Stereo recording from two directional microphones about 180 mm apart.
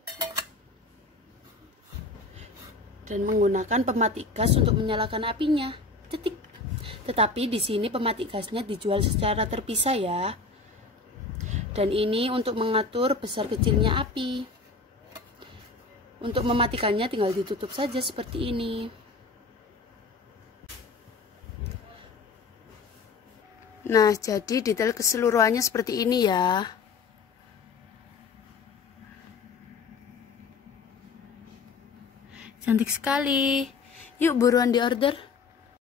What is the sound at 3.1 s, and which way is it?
Speech, 40° right (ahead or behind).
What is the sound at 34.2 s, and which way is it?
A woman's voice, 15° left (ahead or behind).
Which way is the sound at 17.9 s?
30° right (ahead or behind).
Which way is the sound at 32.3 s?
5° right (ahead or behind).